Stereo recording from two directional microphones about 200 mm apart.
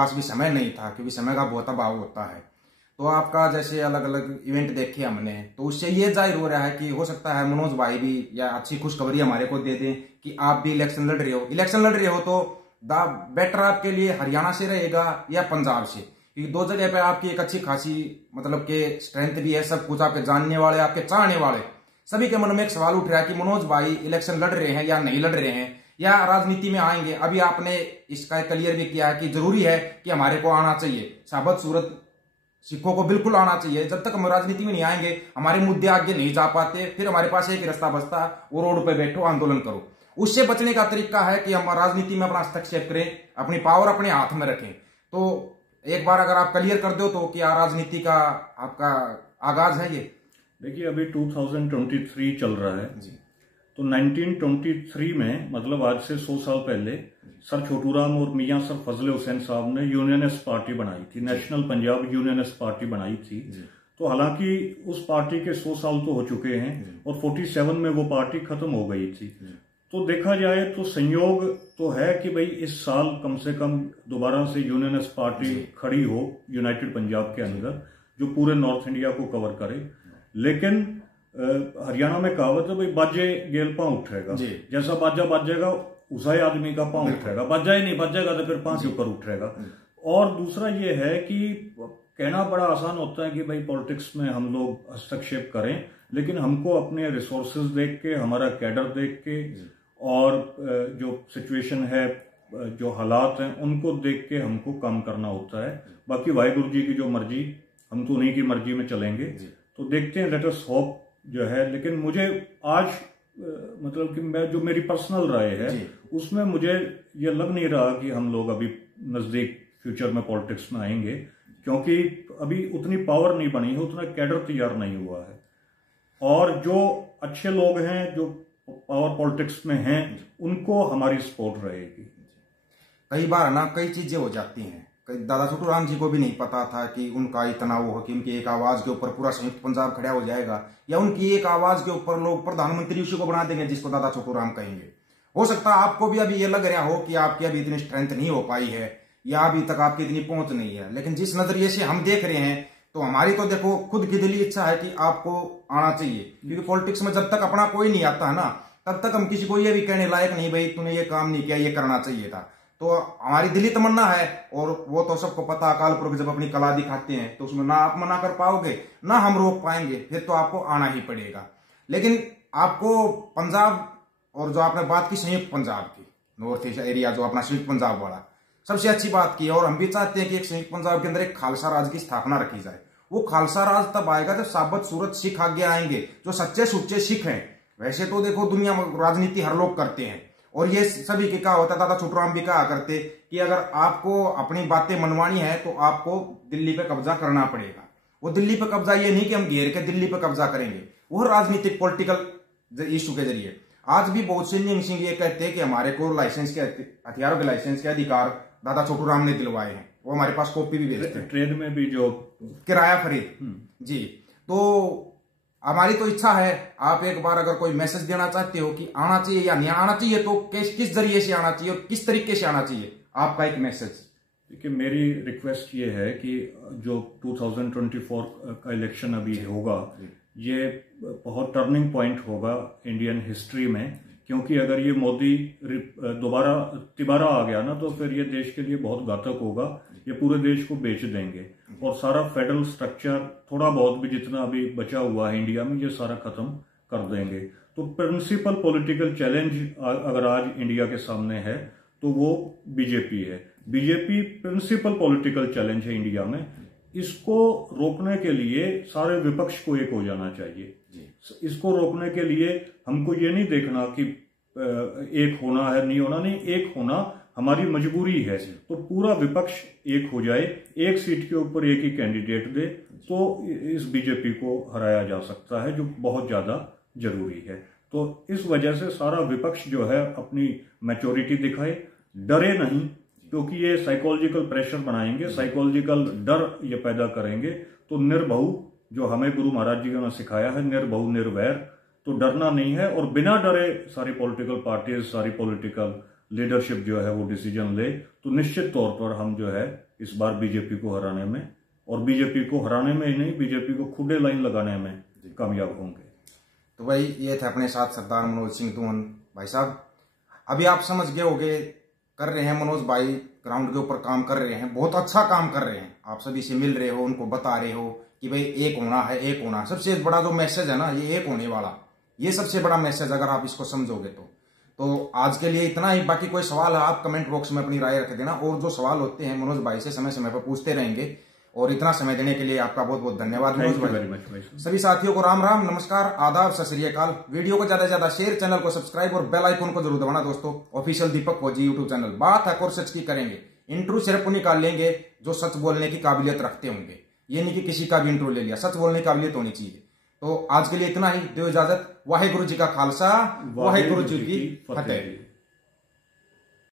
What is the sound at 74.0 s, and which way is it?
Speech, 10° left (ahead or behind).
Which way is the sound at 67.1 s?
10° left (ahead or behind).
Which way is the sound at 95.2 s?
10° left (ahead or behind).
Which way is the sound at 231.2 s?
10° left (ahead or behind).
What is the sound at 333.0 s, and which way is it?
Speech, 15° right (ahead or behind).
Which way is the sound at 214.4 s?
20° right (ahead or behind).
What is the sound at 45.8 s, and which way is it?
A man's voice, 15° right (ahead or behind).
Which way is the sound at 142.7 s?
10° right (ahead or behind).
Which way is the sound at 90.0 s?
10° left (ahead or behind).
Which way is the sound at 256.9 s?
10° left (ahead or behind).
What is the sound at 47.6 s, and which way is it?
Speech, 15° right (ahead or behind).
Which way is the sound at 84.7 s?
10° left (ahead or behind).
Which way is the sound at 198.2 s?
15° right (ahead or behind).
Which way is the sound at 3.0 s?
15° right (ahead or behind).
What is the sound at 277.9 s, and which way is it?
Speech, 10° left (ahead or behind).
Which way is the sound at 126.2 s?
10° left (ahead or behind).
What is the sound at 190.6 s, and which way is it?
Speech, 15° right (ahead or behind).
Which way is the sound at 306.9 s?
20° right (ahead or behind).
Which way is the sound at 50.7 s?
10° left (ahead or behind).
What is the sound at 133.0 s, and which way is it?
A man's voice, 20° right (ahead or behind).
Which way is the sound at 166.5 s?
10° right (ahead or behind).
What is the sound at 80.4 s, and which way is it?
Speech, 10° left (ahead or behind).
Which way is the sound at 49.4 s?
15° right (ahead or behind).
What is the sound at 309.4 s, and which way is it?
Speech, 20° right (ahead or behind).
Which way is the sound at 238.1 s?
10° left (ahead or behind).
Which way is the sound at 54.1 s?
10° left (ahead or behind).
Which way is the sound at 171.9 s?
20° right (ahead or behind).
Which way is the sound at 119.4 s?
10° left (ahead or behind).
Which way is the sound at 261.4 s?
15° left (ahead or behind).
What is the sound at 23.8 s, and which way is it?
A man's voice, 15° right (ahead or behind).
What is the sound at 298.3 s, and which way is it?
A man's voice, 10° left (ahead or behind).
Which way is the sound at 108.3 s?
5° left (ahead or behind).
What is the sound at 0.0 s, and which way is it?
A man's voice, 15° right (ahead or behind).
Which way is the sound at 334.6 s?
15° right (ahead or behind).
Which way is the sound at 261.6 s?
10° left (ahead or behind).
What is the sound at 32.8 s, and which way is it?
A man's voice, 15° right (ahead or behind).